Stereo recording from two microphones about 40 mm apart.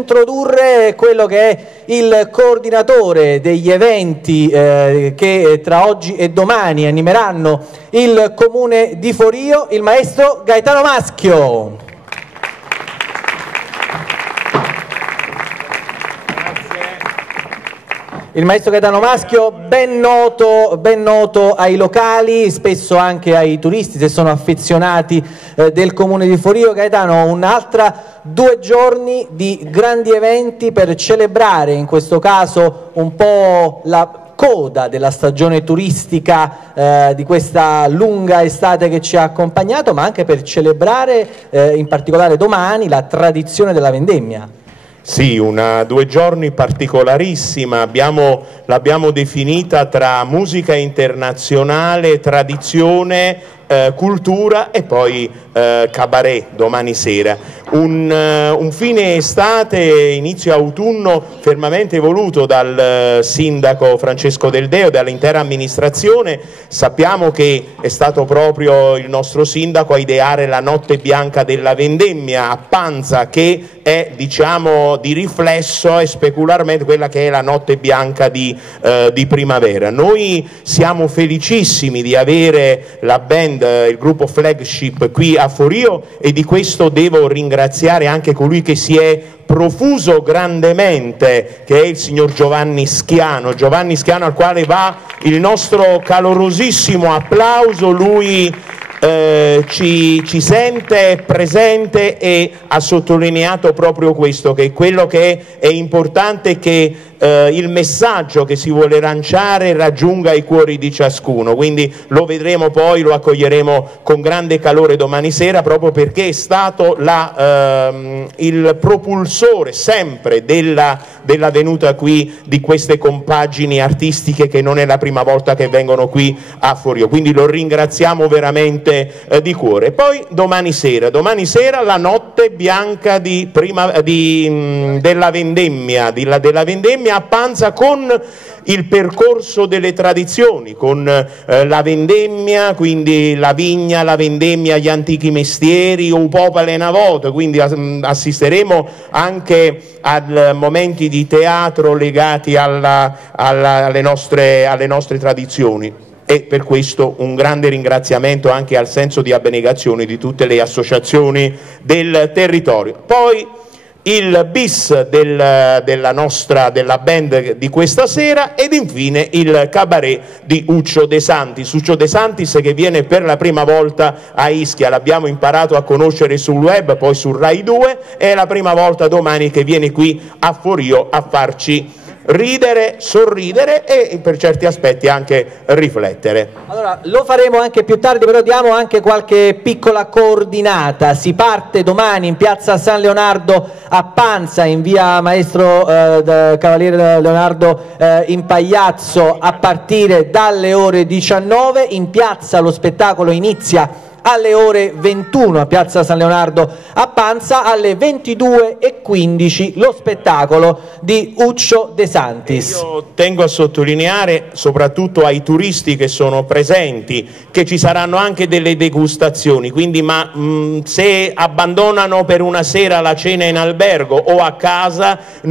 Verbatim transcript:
Introdurre quello che è il coordinatore degli eventi eh, che tra oggi e domani animeranno il Comune di Forio, il maestro Gaetano Maschio. Il maestro Gaetano Maschio, ben noto, ben noto ai locali, spesso anche ai turisti se sono affezionati eh, del Comune di Forio. Gaetano, un'altra due giorni di grandi eventi per celebrare in questo caso un po' la coda della stagione turistica eh, di questa lunga estate che ci ha accompagnato, ma anche per celebrare eh, in particolare domani la tradizione della vendemmia. Sì, una due giorni particolarissima, abbiamo, l'abbiamo definita tra musica internazionale, tradizione, eh, cultura e poi eh, cabaret domani sera. Un, uh, un fine estate, inizio autunno fermamente voluto dal uh, sindaco Francesco Del Deo e dall'intera amministrazione. Sappiamo che è stato proprio il nostro sindaco a ideare la notte bianca della vendemmia a Panza, che è, diciamo, di riflesso e specularmente quella che è la notte bianca di, uh, di primavera. Noi siamo felicissimi di avere la band, uh, il gruppo Flagship qui a Forio, e di questo devo ringraziare anche colui che si è profuso grandemente, che è il signor Giovanni Schiano, Giovanni Schiano al quale va il nostro calorosissimo applauso. Lui eh, ci, ci sente presente e ha sottolineato proprio questo, che quello che è importante è che eh, il messaggio che si vuole lanciare raggiunga i cuori di ciascuno, quindi lo vedremo poi, lo accoglieremo con grande calore domani sera, proprio perché è stato la, ehm, il propulsore sempre della, della venuta qui di queste compagini artistiche, che non è la prima volta che vengono qui a Forio, quindi lo ringraziamo veramente eh, di cuore. Poi domani sera, domani sera la notte bianca di prima, di, mh, della vendemmia, di la, della vendemmia a Panza, con il percorso delle tradizioni, con eh, la vendemmia, quindi la vigna, la vendemmia, gli antichi mestieri, un popolo in avoto, quindi assisteremo anche a momenti di teatro legati alla, alla, alle, nostre, alle nostre tradizioni. E per questo un grande ringraziamento anche al senso di abnegazione di tutte le associazioni del territorio. Poi il bis del, della nostra della band di questa sera, ed infine il cabaret di Uccio De Santis. Uccio De Santis che viene per la prima volta a Ischia, l'abbiamo imparato a conoscere sul web, poi su Rai due, è la prima volta domani che viene qui a Forio a farci ridere, sorridere e per certi aspetti anche riflettere. Allora, lo faremo anche più tardi, però diamo anche qualche piccola coordinata. Si parte domani in piazza San Leonardo a Panza, in via Maestro eh, Cavaliere Leonardo eh, Impagliazzo, a partire dalle ore diciannove. In piazza lo spettacolo inizia alle ore ventuno a piazza San Leonardo a Panza, alle ventidue e quindici lo spettacolo di Uccio De Santis. Io tengo a sottolineare soprattutto ai turisti che sono presenti che ci saranno anche delle degustazioni, quindi ma mh, se abbandonano per una sera la cena in albergo o a casa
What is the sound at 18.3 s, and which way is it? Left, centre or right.
A man's voice, right.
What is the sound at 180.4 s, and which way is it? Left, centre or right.
A man's voice, right.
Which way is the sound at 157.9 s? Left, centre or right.
Right.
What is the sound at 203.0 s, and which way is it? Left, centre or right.
A man's voice, right.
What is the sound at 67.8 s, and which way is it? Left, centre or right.
A man's voice, right.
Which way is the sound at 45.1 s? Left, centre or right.
Right.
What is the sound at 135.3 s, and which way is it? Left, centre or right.
Speech, right.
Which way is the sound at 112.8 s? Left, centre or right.
Right.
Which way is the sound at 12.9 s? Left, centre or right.
Left.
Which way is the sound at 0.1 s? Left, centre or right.
Right.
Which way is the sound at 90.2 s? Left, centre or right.
Right.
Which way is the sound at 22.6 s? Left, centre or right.
Right.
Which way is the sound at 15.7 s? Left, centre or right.
Left.